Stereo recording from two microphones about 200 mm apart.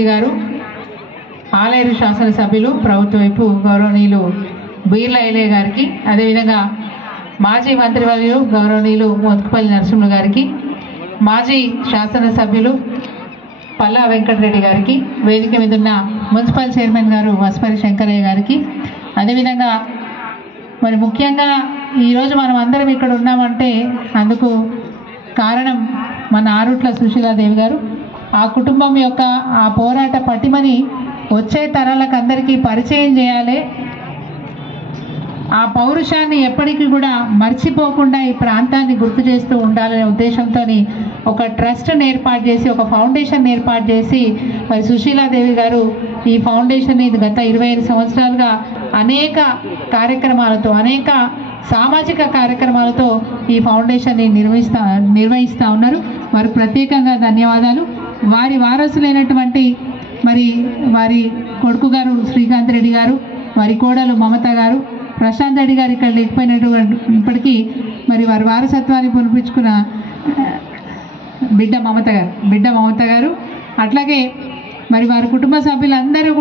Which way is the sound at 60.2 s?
55° right (ahead or behind).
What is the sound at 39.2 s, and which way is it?
A woman's voice, 60° right (ahead or behind).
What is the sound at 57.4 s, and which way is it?
A woman's voice, 60° right (ahead or behind).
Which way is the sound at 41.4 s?
55° right (ahead or behind).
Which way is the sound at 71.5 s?
55° right (ahead or behind).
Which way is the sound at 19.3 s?
65° right (ahead or behind).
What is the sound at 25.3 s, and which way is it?
A woman's voice, 75° right (ahead or behind).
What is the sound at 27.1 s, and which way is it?
A woman's voice, 55° right (ahead or behind).